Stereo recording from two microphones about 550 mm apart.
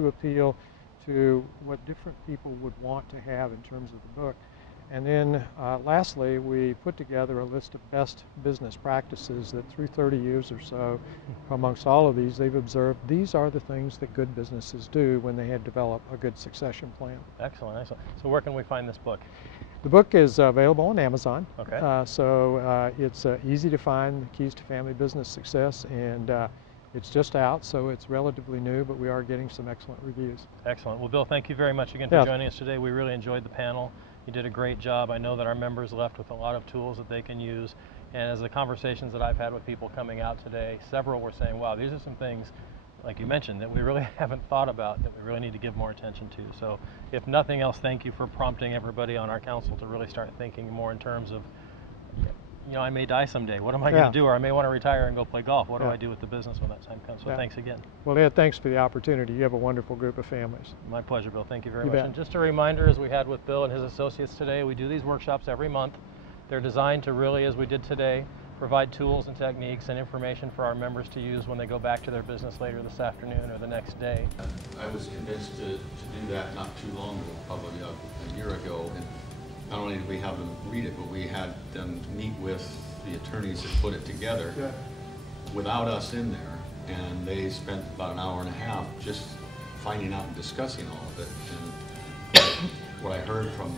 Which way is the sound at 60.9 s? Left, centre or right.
Right.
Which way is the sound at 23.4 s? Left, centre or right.
Left.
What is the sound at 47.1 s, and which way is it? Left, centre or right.
Speech, right.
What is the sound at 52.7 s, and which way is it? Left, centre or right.
Speech, right.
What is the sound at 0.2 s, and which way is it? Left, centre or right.
Speech, left.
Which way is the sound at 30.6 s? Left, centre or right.
Right.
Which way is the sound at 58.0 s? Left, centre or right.
Left.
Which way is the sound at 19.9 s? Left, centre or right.
Left.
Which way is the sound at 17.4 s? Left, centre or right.
Right.